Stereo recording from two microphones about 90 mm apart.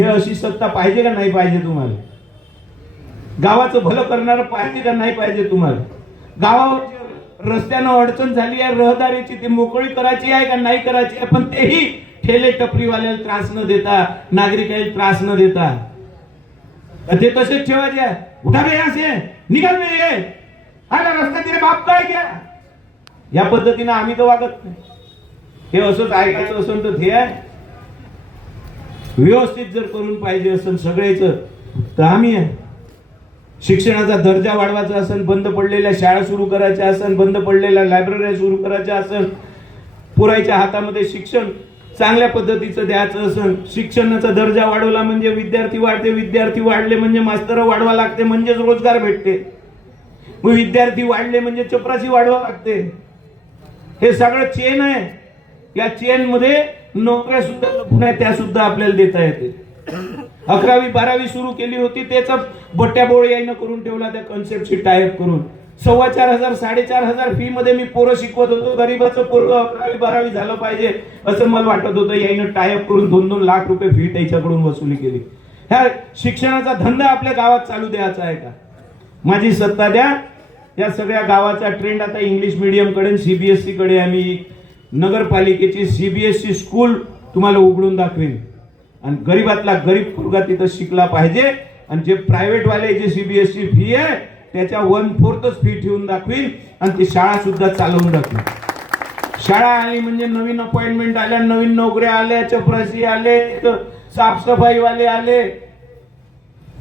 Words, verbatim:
हे अशी सत्ता पाहिजे का नाही पाहिजे तुम्हाला? गावाचं भलं करणारं पाहिजे का नाही पाहिजे तुम्हाला? गावावर रस्त्यानं अडचण झाली आहे, रहदारीची ती मोकळी करायची आहे का नाही करायची आहे? पण तेही ठेले टपरीवाल्याला त्रास न देता, नागरिकांना त्रास न देता ते तसेच ठेवायचे. उठा बे यहां से, निकल बे, ये आला रस्ता तेरे बाप का है क्या? या पद्धतीने आम्ही तर वागत नाही. हे असंच ऐकायचं असेल तर हे आहे. व्यवस्थित जर करून पाहिजे असेल सगळेच तर आम्ही आहे. शिक्षणाचा दर्जा वाढवायचा असेल, बंद पडलेल्या शाळा सुरू करायच्या असेल, बंद पडलेल्या लायब्ररी सुरू करायच्या असेल, पुरायच्या हातामध्ये शिक्षण चांगल्या पद्धतीचं द्यायचं असेल, शिक्षणाचा दर्जा वाढवला म्हणजे विद्यार्थी वाढते, विद्यार्थी वाढले म्हणजे मास्तर वाढवा लागते, म्हणजेच रोजगार भेटते. मग विद्यार्थी वाढले म्हणजे चपराशी वाढवा लागते. हे सगळं चेन आहे. या चेन मध्ये नोकऱ्या सुद्धा लपून आहे, त्या सुद्धा आपल्याला देता येते. अकरावी बारावी सुरू केली होती, त्याचा बट्ट्याबोळ यायनं करून ठेवला त्या कॉन्सेप्टची टायअप करून. सव्वा चार हजार साडेचार हजार फी मध्ये मी पोरं शिकवत होतो. गरीबाचं पोरं अकरावी बारावी झालं पाहिजे असं मला वाटत होतं. यायनं टायअप करून दोन दोन लाख रुपये फी त्याच्याकडून वसुली केली. ह्या शिक्षणाचा धंदा आपल्या गावात चालू द्यायचा आहे का? माझी सत्ता द्या. या सगळ्या गावाचा ट्रेंड आता इंग्लिश मिडियम कडे, सीबीएसई कडे. आम्ही नगरपालिकेची सीबीएसई स्कूल तुम्हाला उघडून दाखवेन आणि गरीबातला गरीब मुलगा तिथं शिकला पाहिजे. आणि जे प्रायव्हेट वाले जे सीबीएसई फी आहे त्याच्या वन फोर्थच फी ठेवून दाखवीन आणि ती शाळा सुद्धा चालवून दाखवीन. शाळा आली म्हणजे नवीन अपॉइंटमेंट आल्या, नवीन नोकऱ्या आल्या, चपराशी आले, साफसफाई वाले आले,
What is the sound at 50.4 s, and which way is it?
A man's voice, 30° left (ahead or behind).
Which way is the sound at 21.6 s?
25° left (ahead or behind).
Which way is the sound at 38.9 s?
10° left (ahead or behind).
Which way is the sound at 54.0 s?
30° left (ahead or behind).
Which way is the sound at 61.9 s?
20° left (ahead or behind).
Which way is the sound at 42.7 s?
25° left (ahead or behind).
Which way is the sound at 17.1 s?
30° left (ahead or behind).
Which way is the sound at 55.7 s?
25° left (ahead or behind).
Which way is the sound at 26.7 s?
20° left (ahead or behind).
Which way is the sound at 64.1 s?
25° left (ahead or behind).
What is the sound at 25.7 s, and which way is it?
A man's voice, 30° left (ahead or behind).